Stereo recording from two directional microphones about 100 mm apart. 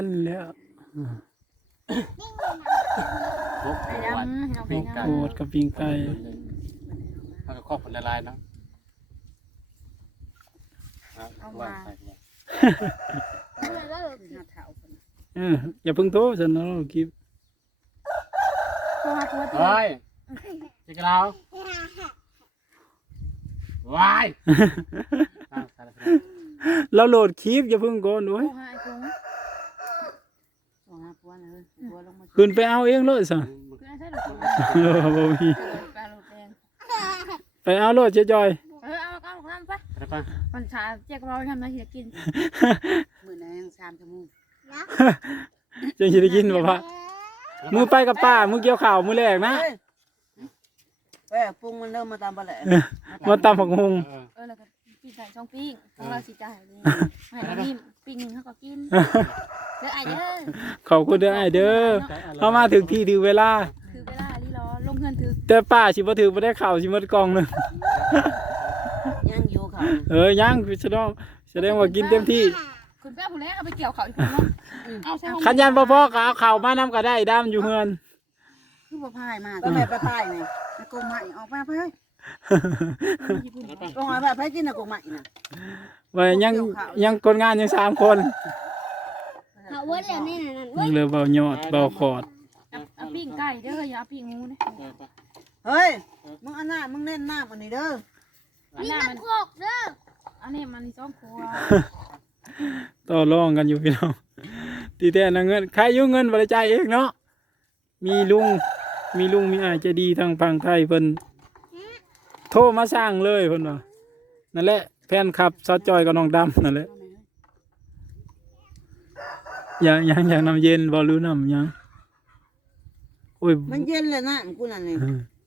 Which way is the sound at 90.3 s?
70° left (ahead or behind).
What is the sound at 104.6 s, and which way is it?
A man's voice, centre (ahead or behind).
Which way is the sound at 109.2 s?
15° right (ahead or behind).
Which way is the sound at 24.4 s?
15° right (ahead or behind).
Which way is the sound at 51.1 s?
10° left (ahead or behind).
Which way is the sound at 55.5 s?
45° right (ahead or behind).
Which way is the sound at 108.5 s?
90° right.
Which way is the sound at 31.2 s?
15° left (ahead or behind).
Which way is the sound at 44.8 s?
25° right (ahead or behind).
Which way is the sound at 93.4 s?
45° right (ahead or behind).